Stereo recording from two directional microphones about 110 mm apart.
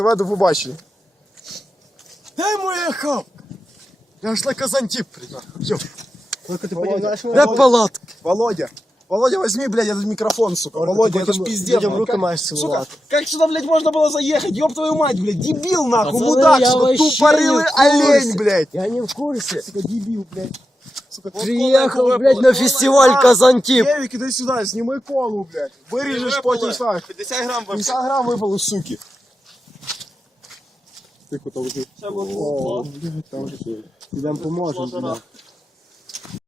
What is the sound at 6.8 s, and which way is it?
Speech, centre (ahead or behind).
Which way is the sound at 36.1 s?
Centre (ahead or behind).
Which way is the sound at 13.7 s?
75° left (ahead or behind).